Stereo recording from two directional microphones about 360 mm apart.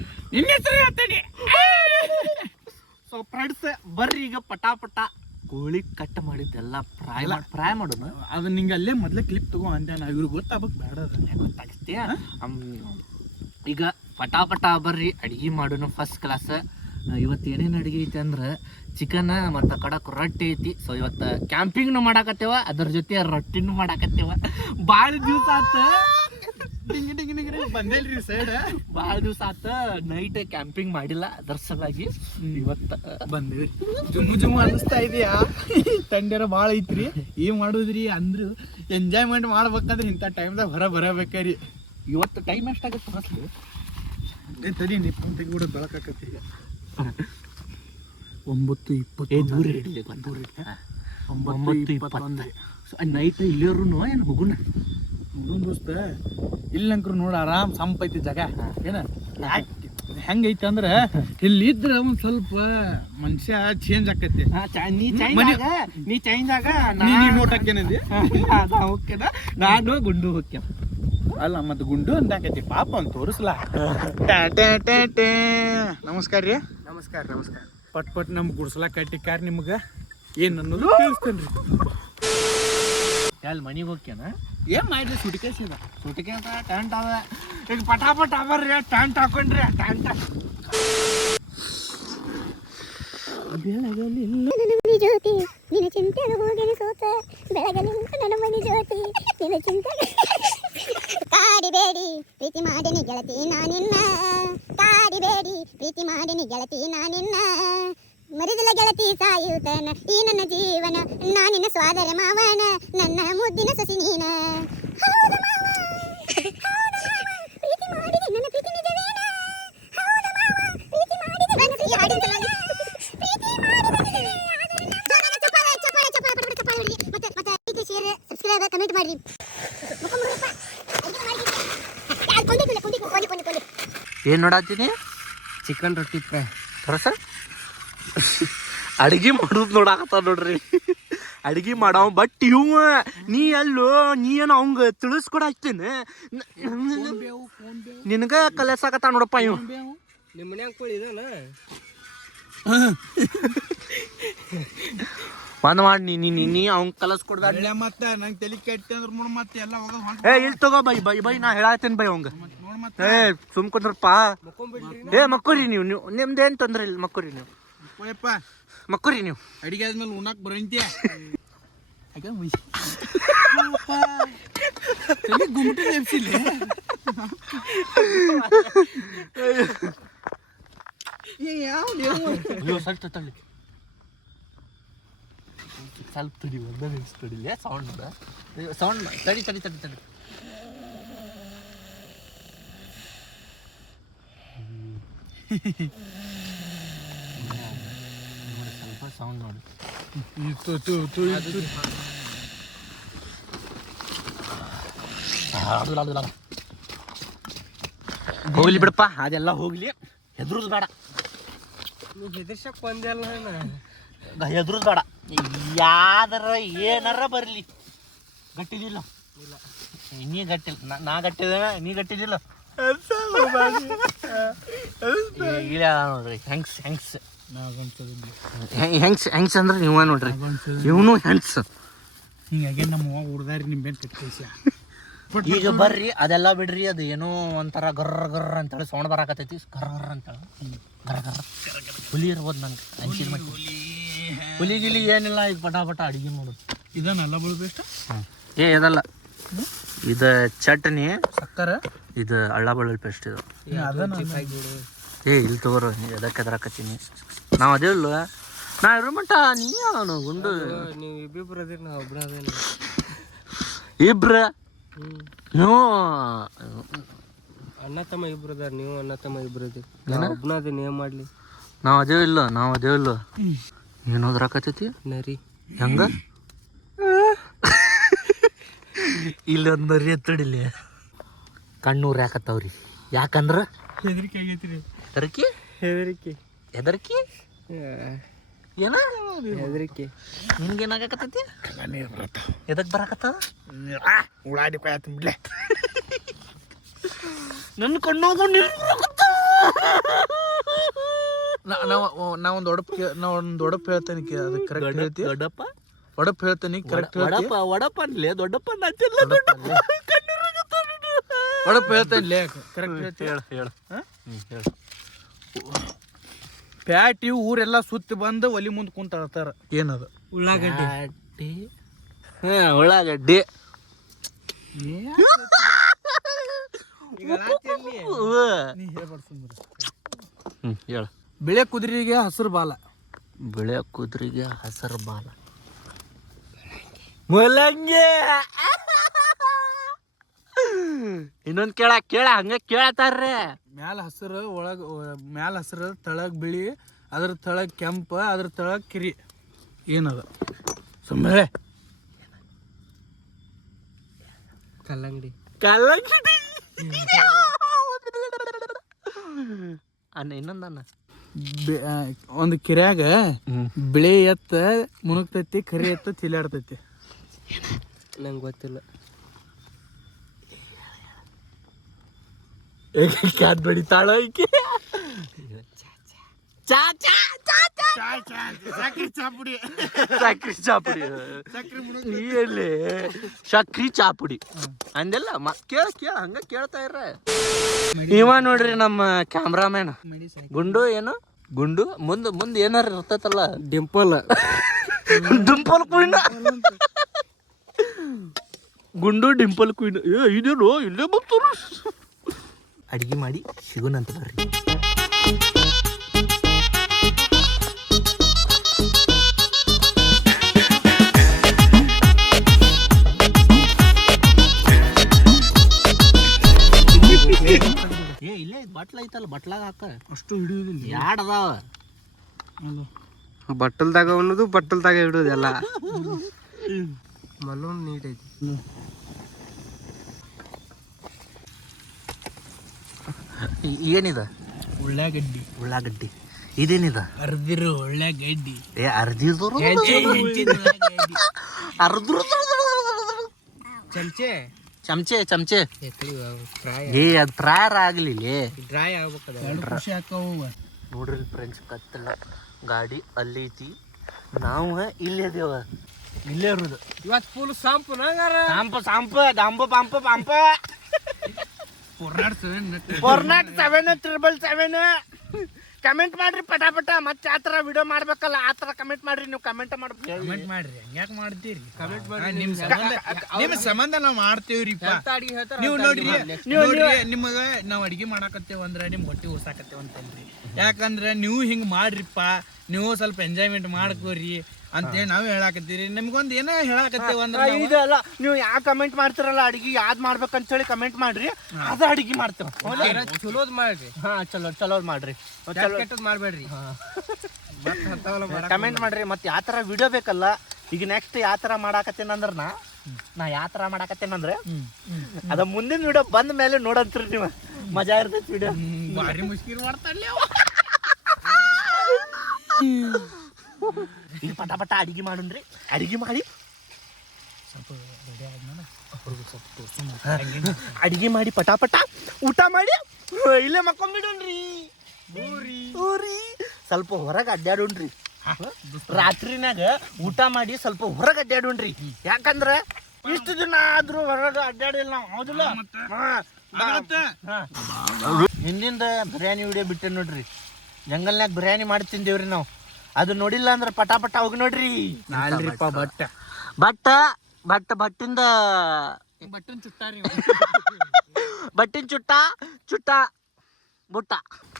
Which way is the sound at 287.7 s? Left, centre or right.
Right.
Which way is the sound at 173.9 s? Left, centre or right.
Left.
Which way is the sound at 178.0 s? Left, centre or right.
Centre.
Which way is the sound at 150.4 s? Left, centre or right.
Left.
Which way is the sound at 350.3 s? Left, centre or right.
Centre.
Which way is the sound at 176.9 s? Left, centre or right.
Centre.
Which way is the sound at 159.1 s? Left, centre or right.
Right.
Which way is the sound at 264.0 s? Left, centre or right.
Centre.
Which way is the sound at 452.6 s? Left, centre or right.
Centre.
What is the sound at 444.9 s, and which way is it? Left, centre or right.
Stir, centre.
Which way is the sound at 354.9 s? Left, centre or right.
Right.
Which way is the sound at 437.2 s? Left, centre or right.
Left.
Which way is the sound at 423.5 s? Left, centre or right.
Centre.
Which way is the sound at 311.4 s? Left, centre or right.
Centre.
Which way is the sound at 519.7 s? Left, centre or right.
Centre.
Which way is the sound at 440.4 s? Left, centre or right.
Centre.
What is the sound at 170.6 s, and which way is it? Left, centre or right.
A man's voice, centre.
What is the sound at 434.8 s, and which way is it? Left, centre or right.
Speech, left.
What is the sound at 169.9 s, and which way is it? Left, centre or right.
Speech, left.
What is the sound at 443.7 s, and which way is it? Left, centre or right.
Speech, left.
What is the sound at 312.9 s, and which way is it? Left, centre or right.
Speech, centre.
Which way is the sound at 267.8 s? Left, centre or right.
Centre.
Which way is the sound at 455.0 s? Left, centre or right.
Centre.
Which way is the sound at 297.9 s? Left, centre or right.
Centre.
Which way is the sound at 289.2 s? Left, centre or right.
Centre.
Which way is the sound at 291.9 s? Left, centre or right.
Centre.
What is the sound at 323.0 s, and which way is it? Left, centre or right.
Speech, centre.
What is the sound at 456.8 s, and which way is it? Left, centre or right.
Speech, right.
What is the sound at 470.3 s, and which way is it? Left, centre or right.
A man's voice, centre.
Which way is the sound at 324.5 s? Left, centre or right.
Centre.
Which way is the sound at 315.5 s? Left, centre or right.
Centre.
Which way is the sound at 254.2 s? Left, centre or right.
Left.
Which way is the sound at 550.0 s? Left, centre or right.
Centre.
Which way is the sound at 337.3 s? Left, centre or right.
Centre.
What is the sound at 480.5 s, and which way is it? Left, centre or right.
A man's voice, centre.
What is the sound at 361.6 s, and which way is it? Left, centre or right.
Speech, centre.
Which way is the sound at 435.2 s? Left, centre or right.
Centre.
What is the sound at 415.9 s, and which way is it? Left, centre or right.
Music, centre.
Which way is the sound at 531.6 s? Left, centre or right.
Centre.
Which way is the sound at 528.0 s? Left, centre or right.
Right.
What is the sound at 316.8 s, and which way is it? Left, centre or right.
Speech, centre.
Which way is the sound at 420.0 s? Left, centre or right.
Left.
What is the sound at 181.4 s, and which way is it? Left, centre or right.
Speech, centre.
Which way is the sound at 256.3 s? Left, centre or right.
Centre.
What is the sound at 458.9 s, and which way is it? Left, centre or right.
Speech, centre.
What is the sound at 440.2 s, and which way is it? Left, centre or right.
Speech, left.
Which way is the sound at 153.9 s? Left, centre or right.
Left.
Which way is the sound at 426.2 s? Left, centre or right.
Centre.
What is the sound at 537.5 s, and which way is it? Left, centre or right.
Speech, centre.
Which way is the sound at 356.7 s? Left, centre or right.
Left.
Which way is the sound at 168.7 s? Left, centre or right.
Centre.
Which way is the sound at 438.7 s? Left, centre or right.
Centre.